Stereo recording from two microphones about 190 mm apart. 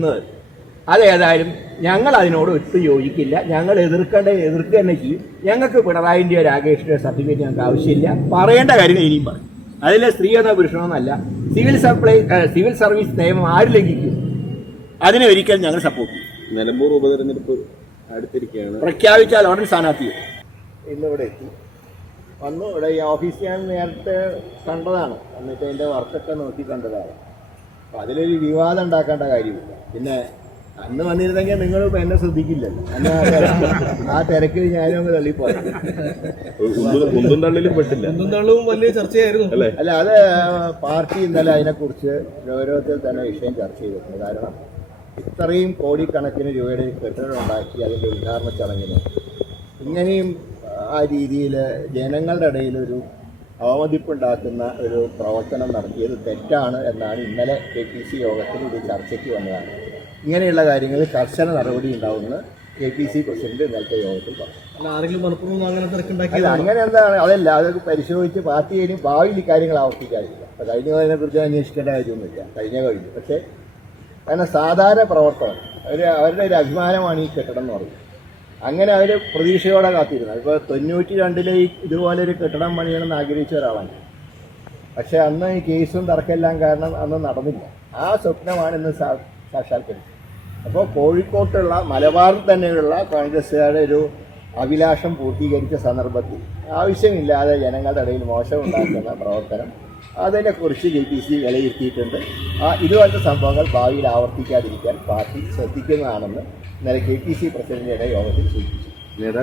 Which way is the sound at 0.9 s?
Centre (ahead or behind).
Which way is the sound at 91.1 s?
15° right (ahead or behind).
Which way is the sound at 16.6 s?
35° left (ahead or behind).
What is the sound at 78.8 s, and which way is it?
A man's voice, 15° right (ahead or behind).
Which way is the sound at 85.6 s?
15° right (ahead or behind).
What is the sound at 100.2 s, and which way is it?
A man's voice, 15° right (ahead or behind).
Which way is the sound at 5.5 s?
5° right (ahead or behind).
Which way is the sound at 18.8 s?
Centre (ahead or behind).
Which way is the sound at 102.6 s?
15° right (ahead or behind).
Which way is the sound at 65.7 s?
55° right (ahead or behind).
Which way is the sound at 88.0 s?
20° right (ahead or behind).